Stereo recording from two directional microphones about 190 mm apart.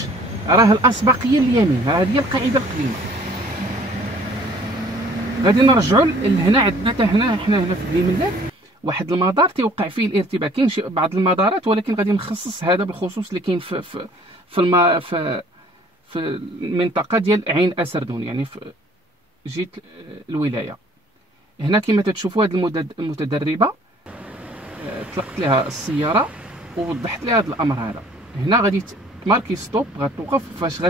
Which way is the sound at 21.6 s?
20° right (ahead or behind).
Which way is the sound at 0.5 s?
20° right (ahead or behind).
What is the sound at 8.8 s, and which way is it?
Speech, 20° right (ahead or behind).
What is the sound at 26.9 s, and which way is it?
Speech, 20° right (ahead or behind).